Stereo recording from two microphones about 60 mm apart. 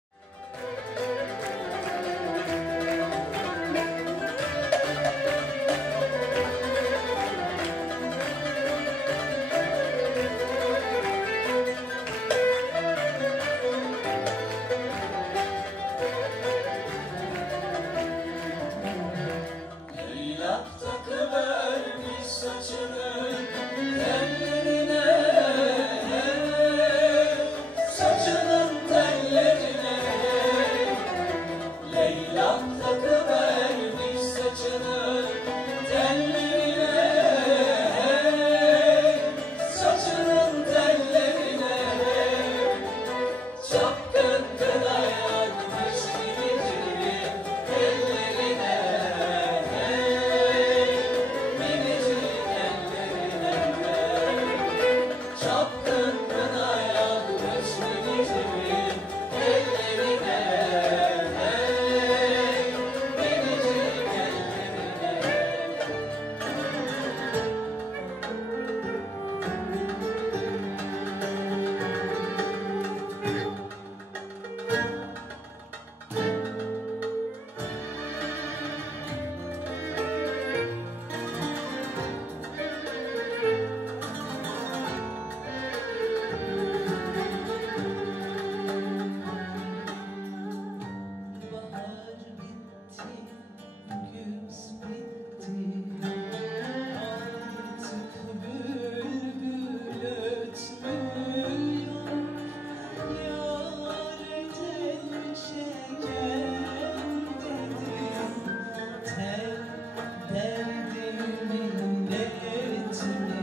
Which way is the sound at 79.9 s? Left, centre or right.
Right.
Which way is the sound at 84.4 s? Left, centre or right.
Right.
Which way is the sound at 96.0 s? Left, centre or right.
Right.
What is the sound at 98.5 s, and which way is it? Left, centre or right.
Music, right.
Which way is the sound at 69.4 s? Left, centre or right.
Right.